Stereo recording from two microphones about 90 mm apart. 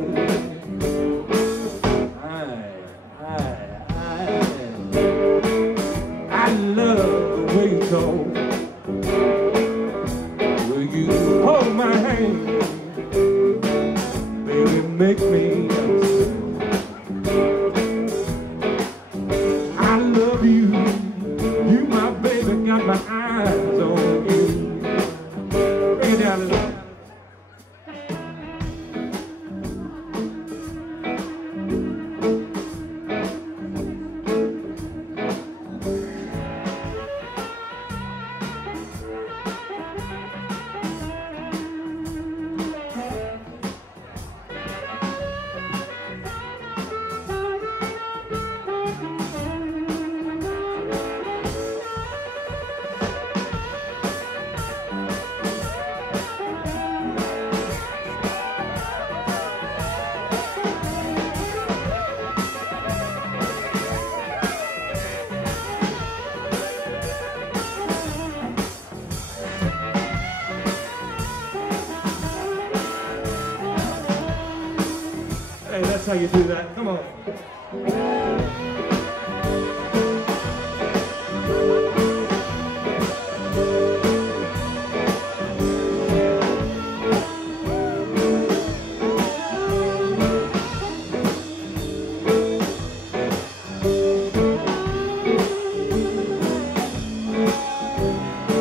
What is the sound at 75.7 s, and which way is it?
Music, 25° right (ahead or behind).